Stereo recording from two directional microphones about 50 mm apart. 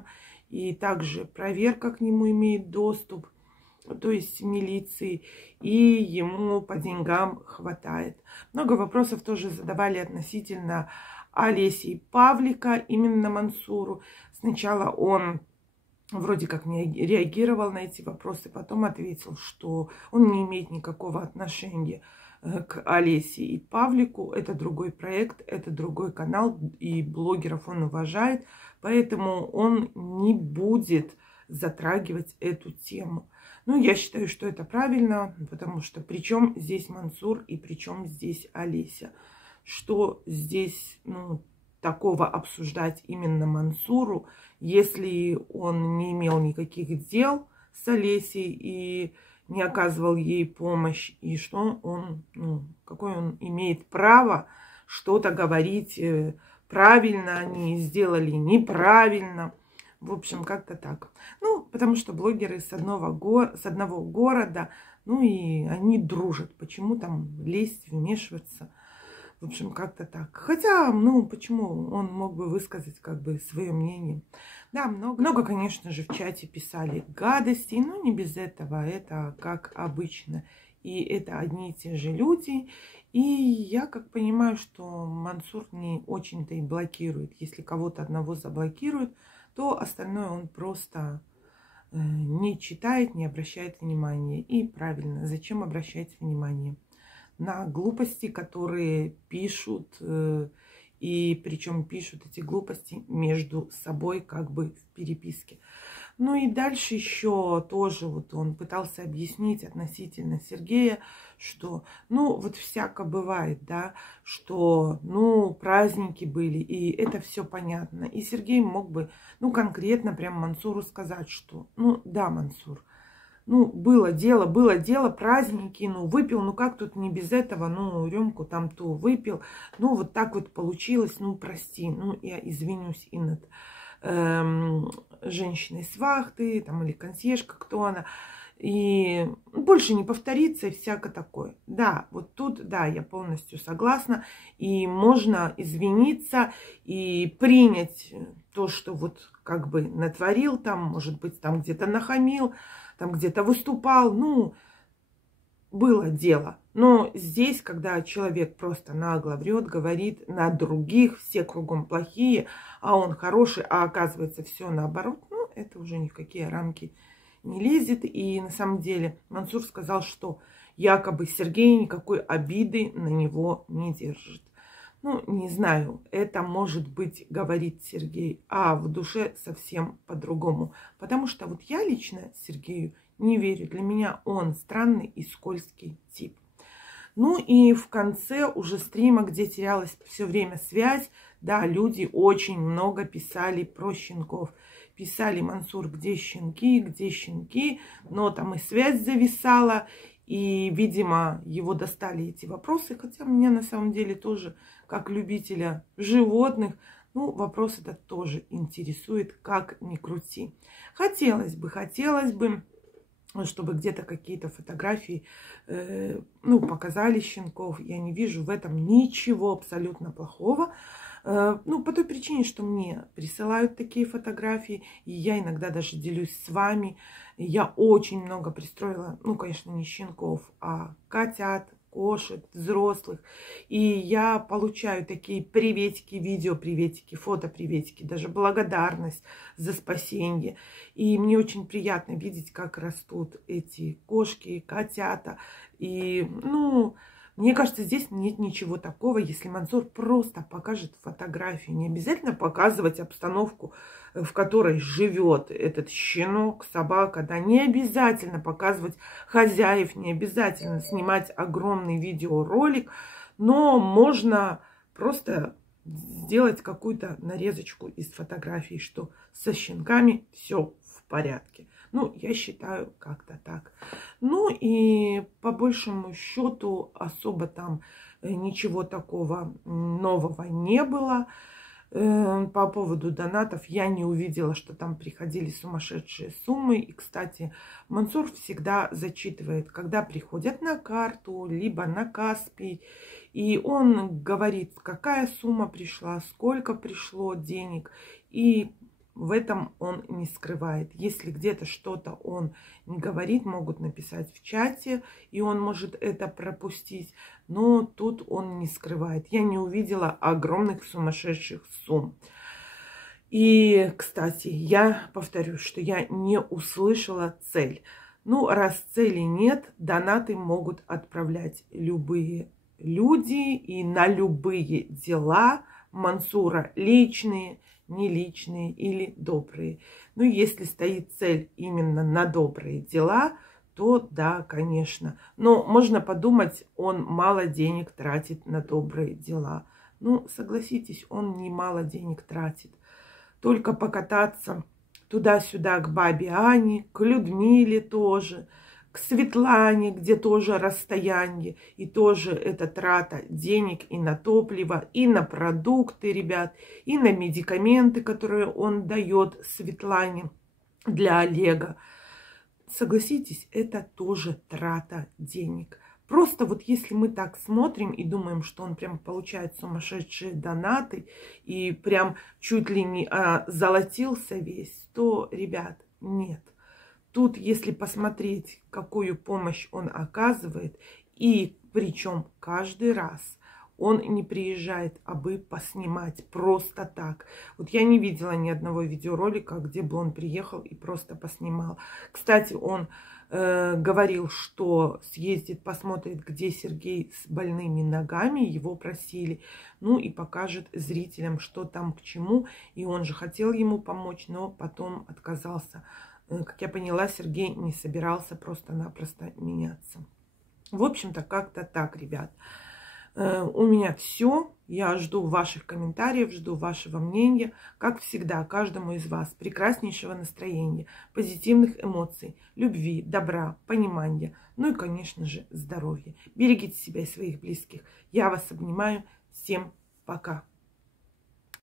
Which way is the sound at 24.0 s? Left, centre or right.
Right.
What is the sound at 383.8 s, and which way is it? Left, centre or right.
Speech, right.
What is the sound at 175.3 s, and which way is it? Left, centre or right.
Speech, right.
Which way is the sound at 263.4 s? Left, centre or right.
Right.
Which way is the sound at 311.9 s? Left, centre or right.
Right.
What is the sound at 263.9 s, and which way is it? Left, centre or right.
Speech, right.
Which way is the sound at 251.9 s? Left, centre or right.
Right.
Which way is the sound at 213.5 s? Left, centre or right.
Right.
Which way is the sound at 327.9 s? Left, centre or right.
Right.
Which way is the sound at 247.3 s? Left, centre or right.
Right.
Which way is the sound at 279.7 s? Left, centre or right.
Right.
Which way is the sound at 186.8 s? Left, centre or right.
Right.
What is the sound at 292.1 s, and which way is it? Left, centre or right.
Speech, right.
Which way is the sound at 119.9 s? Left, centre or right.
Right.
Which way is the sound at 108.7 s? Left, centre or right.
Right.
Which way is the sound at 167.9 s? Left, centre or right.
Right.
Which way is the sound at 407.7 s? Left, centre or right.
Right.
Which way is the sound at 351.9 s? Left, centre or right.
Right.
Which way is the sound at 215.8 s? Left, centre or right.
Right.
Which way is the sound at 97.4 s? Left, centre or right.
Right.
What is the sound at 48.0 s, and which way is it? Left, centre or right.
Speech, right.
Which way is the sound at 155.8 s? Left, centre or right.
Right.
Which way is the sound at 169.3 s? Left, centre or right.
Right.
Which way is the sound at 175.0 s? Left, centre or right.
Right.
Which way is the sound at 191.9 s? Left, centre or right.
Right.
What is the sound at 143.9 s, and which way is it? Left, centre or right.
Speech, right.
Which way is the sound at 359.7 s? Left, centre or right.
Right.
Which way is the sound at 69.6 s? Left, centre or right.
Right.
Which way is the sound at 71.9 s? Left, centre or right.
Right.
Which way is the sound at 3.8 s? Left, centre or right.
Right.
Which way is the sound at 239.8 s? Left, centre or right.
Right.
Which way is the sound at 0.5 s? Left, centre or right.
Right.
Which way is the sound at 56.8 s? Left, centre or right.
Right.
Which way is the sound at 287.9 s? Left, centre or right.
Right.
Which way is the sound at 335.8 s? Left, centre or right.
Right.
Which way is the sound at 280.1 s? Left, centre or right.
Right.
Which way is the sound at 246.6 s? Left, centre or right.
Right.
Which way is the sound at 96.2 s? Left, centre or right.
Right.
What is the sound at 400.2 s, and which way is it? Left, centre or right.
Speech, right.